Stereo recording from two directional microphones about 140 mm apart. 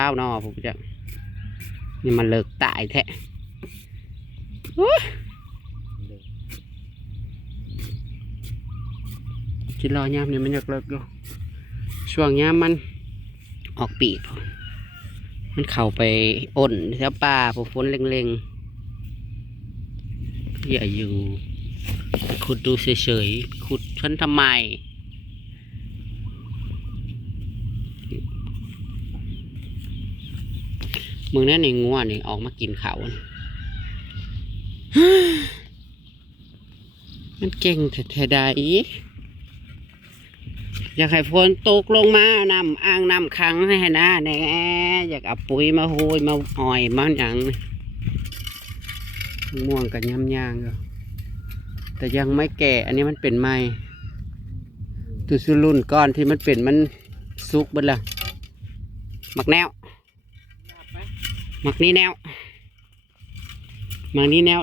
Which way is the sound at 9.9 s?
30° right (ahead or behind).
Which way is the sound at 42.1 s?
70° right (ahead or behind).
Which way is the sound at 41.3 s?
30° right (ahead or behind).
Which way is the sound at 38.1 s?
40° right (ahead or behind).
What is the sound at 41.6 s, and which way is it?
Speech, 90° right.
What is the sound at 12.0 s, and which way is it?
Speech, 40° right (ahead or behind).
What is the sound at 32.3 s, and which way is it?
Speech, 5° right (ahead or behind).